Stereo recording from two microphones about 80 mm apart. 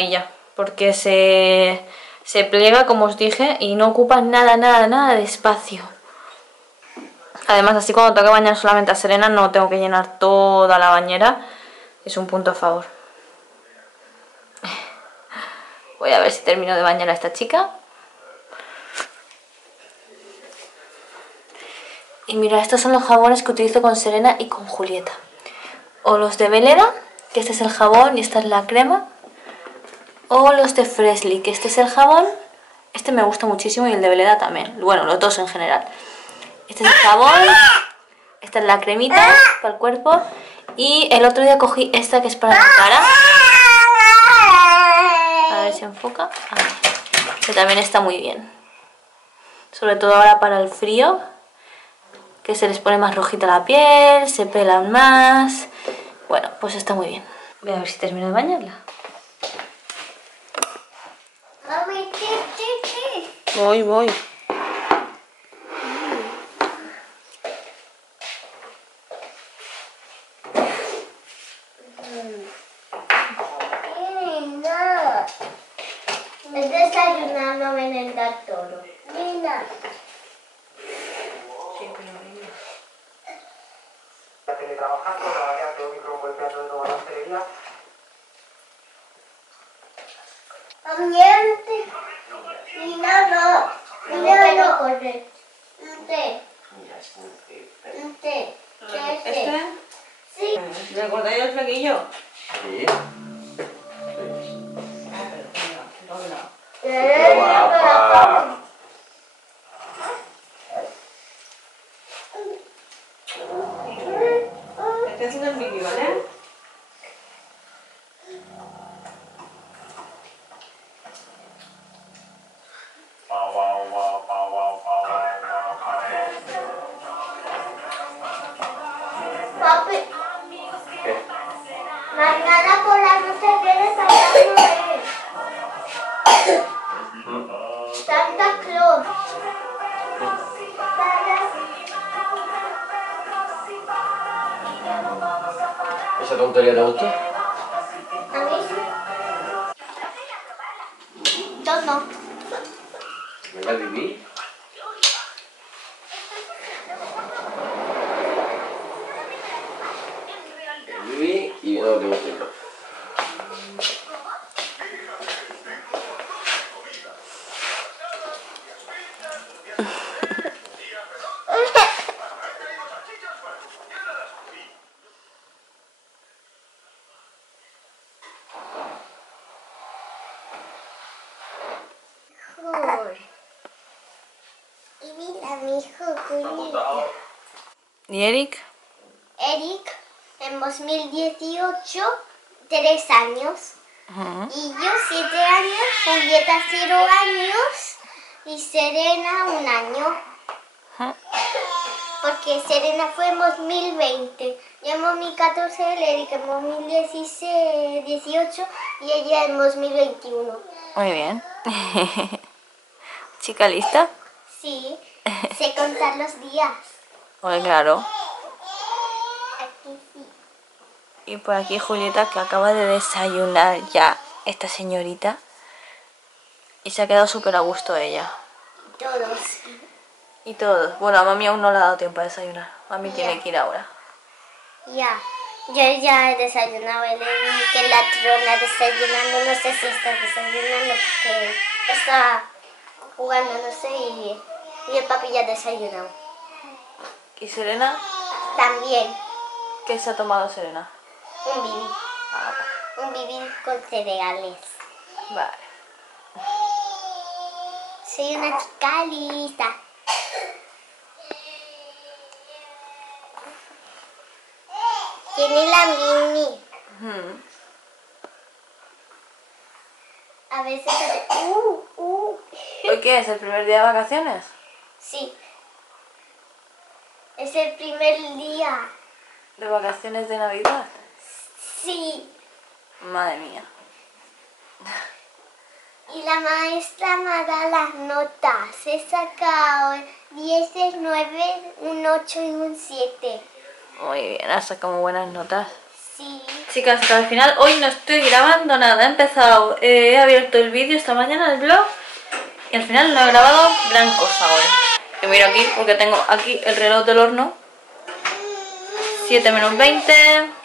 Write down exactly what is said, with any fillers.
ella, porque se, se pliega, como os dije, y no ocupa nada, nada, nada de espacio. Además, así cuando tengo que bañar solamente a Serena no tengo que llenar toda la bañera. Es un punto a favor. Voy a ver si termino de bañar a esta chica. Y mira, estos son los jabones que utilizo con Serena y con Julieta. O los de Veleda, que este es el jabón y esta es la crema. O los de Freshly, que este es el jabón. Este me gusta muchísimo y el de Veleda también. Bueno, los dos en general. Este es el jabón. Esta es la cremita para el cuerpo. Y el otro día cogí esta que es para la cara. A ver si enfoca. Que también está muy bien. Sobre todo ahora para el frío. Que se les pone más rojita la piel, se pelan más. Bueno, pues está muy bien. Voy a ver si termino de bañarla. Voy, voy. Estoy desayunándome en el toro. Mira. Teletrabajando, la variante Omicron golpeando de nuevo la hostelería. Ambiente. Mira, no. Mira, no corre. Un té. Un té. ¿Este? Sí. ¿Le acordáis del flequillo? Sí. ¡Qué guapa! Estoy haciendo el vídeo, ¿vale? Papi, ¿qué? Mañana por la noche vienes hablando de Santa Claus. ¿Esa tontería te gusta? A mí sí. Yo no. ¿Venga a vivir? Viví y no tengo tiempo. ¿Y Eric? Eric, en dos mil dieciocho, tres años. Uh-huh. Y yo, siete años, Julieta, cero años y Serena, un año. Uh-huh. Porque Serena fue en dos mil veinte. Yo en dos mil catorce, el Eric en dos mil dieciocho y ella en dos mil veintiuno. Muy bien. ¿Chica lista? Sí, sé contar los días. Pues claro. Aquí sí. Y por aquí Julieta, que acaba de desayunar ya esta señorita. Y se ha quedado súper a gusto ella. Todos. Y todos. Bueno, a mami aún no le ha dado tiempo a desayunar. Mami ya tiene que ir ahora. Ya. Yo ya he desayunado. El que la trona desayunando. No sé si está desayunando porque está jugando, no sé. Y, y el papi ya ha desayunado. ¿Y Serena? También. ¿Qué se ha tomado Serena? Un bibi. Ah, vale. Un bibi con cereales. Vale. Soy una chica lista. Tiene la mini. Hmm. A veces... Uh, uh. ¿Hoy qué es? ¿El primer día de vacaciones? Sí. Es el primer día. ¿De vacaciones de Navidad? Sí. Madre mía. Y la maestra me ha dado las notas. He sacado diez, nueve, un ocho y un siete. Muy bien, has sacado buenas notas. Sí. Chicas, hasta el final hoy no estoy grabando nada. He empezado, eh, he abierto el vídeo esta mañana, el blog. Y al final no he grabado gran cosa hoy. Y miro aquí porque tengo aquí el reloj del horno. siete menos veinte.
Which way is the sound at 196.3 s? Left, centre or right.
Centre.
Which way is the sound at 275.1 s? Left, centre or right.
Centre.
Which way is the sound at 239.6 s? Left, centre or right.
Centre.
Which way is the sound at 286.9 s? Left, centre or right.
Centre.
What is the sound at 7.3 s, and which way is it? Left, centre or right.
Speech, centre.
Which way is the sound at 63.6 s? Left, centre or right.
Centre.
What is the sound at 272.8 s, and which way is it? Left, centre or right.
Speech, left.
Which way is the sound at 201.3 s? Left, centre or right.
Centre.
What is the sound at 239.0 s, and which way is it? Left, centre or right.
Music, centre.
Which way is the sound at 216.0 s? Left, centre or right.
Centre.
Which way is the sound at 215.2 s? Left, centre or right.
Centre.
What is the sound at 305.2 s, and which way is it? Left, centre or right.
Speech, centre.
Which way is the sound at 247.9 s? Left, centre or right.
Centre.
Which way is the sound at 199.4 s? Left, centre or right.
Centre.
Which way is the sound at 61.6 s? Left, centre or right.
Centre.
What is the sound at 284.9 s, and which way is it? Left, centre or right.
Throat clearing, left.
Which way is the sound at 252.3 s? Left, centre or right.
Centre.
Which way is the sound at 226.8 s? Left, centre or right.
Centre.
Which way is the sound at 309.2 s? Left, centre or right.
Centre.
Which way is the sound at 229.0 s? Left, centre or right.
Centre.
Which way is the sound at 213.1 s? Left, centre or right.
Centre.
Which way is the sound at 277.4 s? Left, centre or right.
Centre.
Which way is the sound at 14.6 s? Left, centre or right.
Centre.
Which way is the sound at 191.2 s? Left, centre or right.
Centre.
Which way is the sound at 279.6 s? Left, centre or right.
Left.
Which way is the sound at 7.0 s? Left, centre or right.
Centre.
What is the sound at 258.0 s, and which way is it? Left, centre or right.
Child singing, centre.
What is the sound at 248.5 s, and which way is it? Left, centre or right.
Speech, centre.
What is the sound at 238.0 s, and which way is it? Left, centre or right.
A woman's voice, centre.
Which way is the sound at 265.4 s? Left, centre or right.
Centre.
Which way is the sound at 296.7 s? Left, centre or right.
Centre.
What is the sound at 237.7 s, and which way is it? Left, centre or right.
Speech, centre.